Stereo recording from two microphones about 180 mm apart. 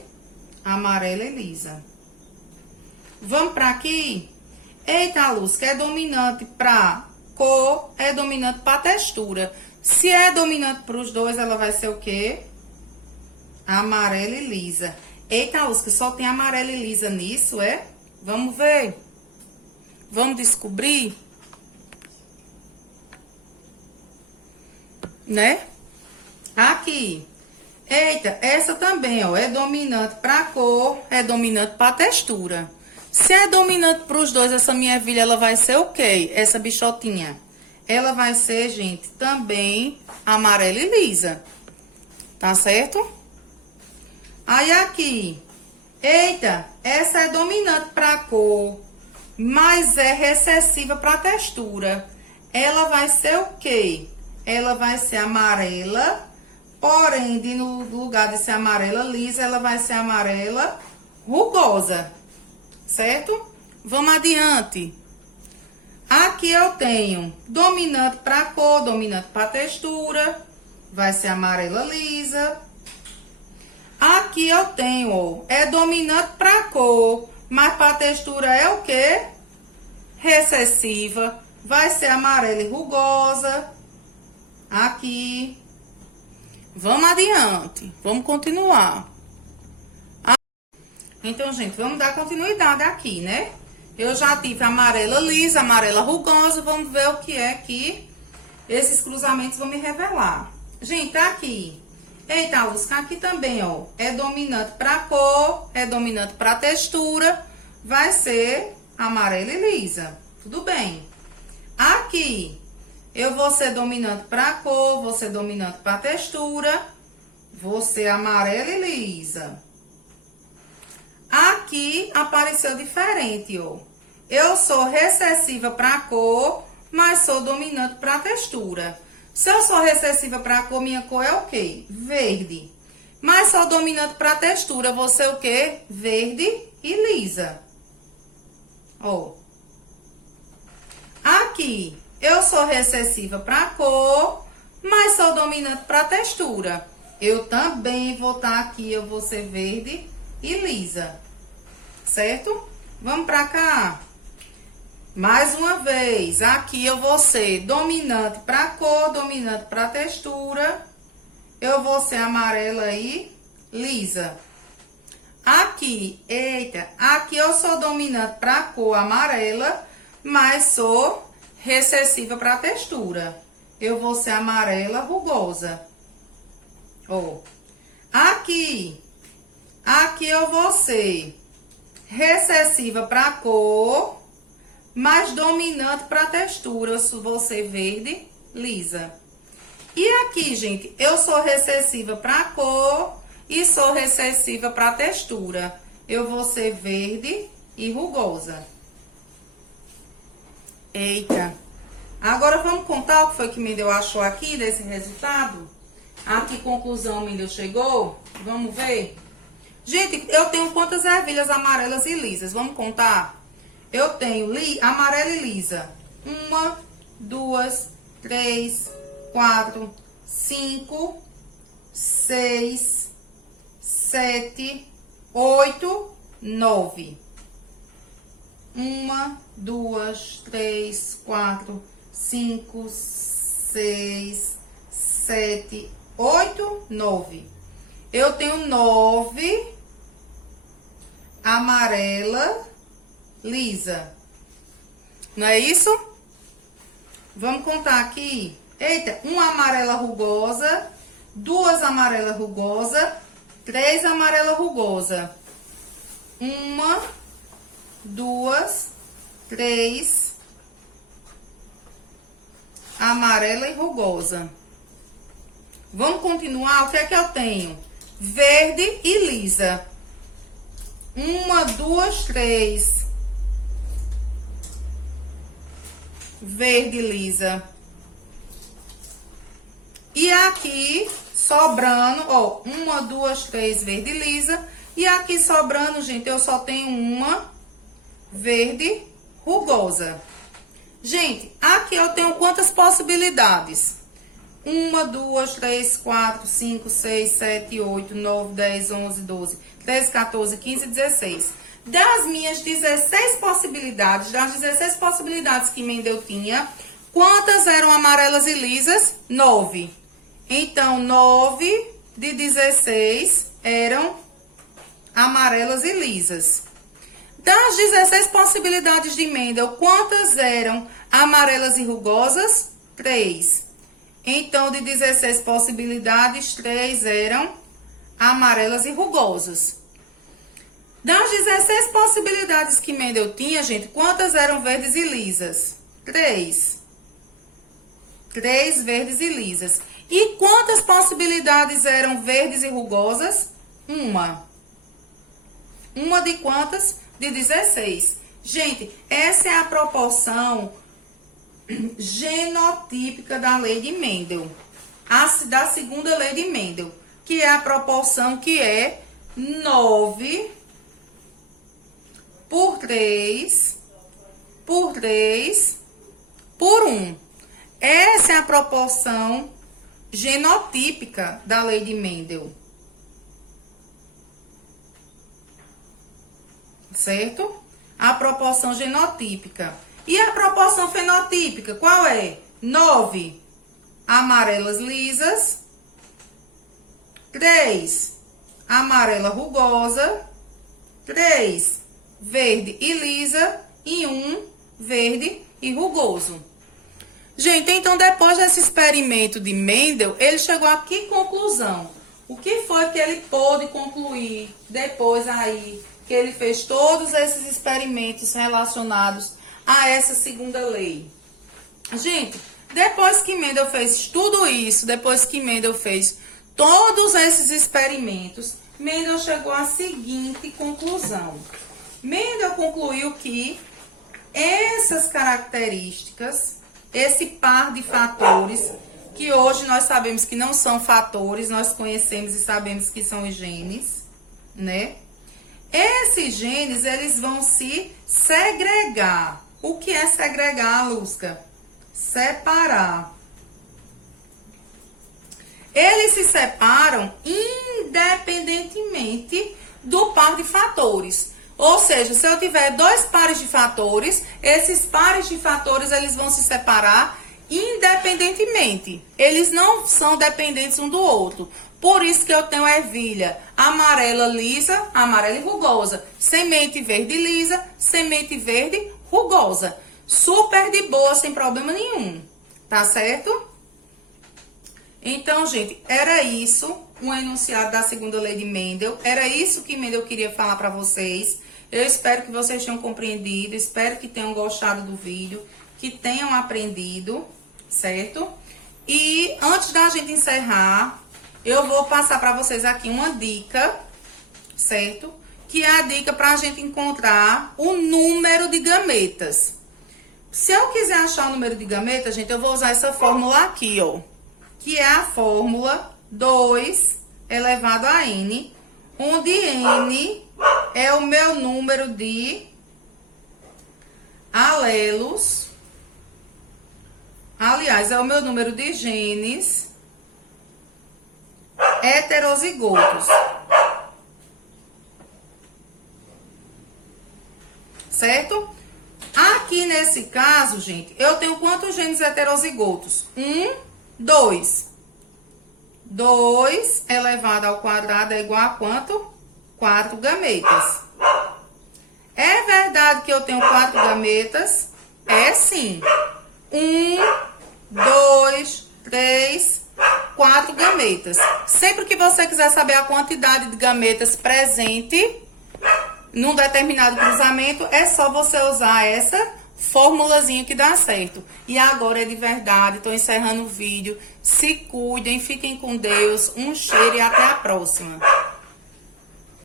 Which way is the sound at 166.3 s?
50° right (ahead or behind).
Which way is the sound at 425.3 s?
55° right (ahead or behind).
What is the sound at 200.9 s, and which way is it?
Speech, 50° right (ahead or behind).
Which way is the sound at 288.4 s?
55° right (ahead or behind).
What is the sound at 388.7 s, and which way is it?
A woman's voice, 55° right (ahead or behind).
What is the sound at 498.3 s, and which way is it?
A woman's voice, 55° right (ahead or behind).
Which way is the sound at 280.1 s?
50° right (ahead or behind).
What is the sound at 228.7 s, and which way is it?
A woman's voice, 55° right (ahead or behind).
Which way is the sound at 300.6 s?
50° right (ahead or behind).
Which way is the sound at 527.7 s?
55° right (ahead or behind).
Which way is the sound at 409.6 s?
50° right (ahead or behind).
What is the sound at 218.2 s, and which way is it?
Speech, 55° right (ahead or behind).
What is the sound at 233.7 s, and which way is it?
Speech, 55° right (ahead or behind).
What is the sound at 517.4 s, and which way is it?
A woman's voice, 55° right (ahead or behind).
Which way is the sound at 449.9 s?
50° right (ahead or behind).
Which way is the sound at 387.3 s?
55° right (ahead or behind).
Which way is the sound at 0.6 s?
45° right (ahead or behind).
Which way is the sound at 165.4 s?
50° right (ahead or behind).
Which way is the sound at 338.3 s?
55° right (ahead or behind).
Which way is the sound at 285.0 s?
50° right (ahead or behind).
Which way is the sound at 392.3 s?
55° right (ahead or behind).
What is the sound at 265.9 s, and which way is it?
A woman's voice, 50° right (ahead or behind).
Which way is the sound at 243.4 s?
55° right (ahead or behind).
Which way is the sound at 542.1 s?
55° right (ahead or behind).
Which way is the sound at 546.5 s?
55° right (ahead or behind).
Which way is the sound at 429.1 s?
60° right (ahead or behind).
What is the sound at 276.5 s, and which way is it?
A woman's voice, 45° right (ahead or behind).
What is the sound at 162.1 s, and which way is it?
A woman's voice, 55° right (ahead or behind).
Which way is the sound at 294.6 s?
55° right (ahead or behind).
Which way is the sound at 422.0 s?
65° right (ahead or behind).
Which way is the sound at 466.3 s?
50° right (ahead or behind).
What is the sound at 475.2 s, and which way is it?
A woman's voice, 55° right (ahead or behind).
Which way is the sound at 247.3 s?
50° right (ahead or behind).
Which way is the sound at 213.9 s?
55° right (ahead or behind).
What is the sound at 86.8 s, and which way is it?
Speech, 50° right (ahead or behind).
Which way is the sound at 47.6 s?
50° right (ahead or behind).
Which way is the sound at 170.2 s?
55° right (ahead or behind).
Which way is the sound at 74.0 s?
45° right (ahead or behind).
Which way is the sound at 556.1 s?
50° right (ahead or behind).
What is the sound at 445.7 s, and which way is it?
A woman's voice, 50° right (ahead or behind).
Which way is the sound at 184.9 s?
50° right (ahead or behind).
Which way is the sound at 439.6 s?
55° right (ahead or behind).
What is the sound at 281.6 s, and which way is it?
A woman's voice, 55° right (ahead or behind).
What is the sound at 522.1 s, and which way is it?
Speech, 55° right (ahead or behind).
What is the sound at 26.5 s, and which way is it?
A woman's voice, 55° right (ahead or behind).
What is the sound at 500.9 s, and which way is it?
A woman's voice, 60° right (ahead or behind).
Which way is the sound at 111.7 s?
50° right (ahead or behind).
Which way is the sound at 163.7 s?
55° right (ahead or behind).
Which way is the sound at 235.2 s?
55° right (ahead or behind).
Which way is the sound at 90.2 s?
55° right (ahead or behind).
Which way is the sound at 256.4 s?
50° right (ahead or behind).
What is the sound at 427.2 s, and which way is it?
A woman's voice, 55° right (ahead or behind).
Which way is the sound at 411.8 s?
55° right (ahead or behind).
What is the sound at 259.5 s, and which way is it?
A woman's voice, 50° right (ahead or behind).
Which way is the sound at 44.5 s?
55° right (ahead or behind).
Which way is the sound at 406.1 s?
60° right (ahead or behind).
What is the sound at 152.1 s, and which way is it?
Speech, 45° right (ahead or behind).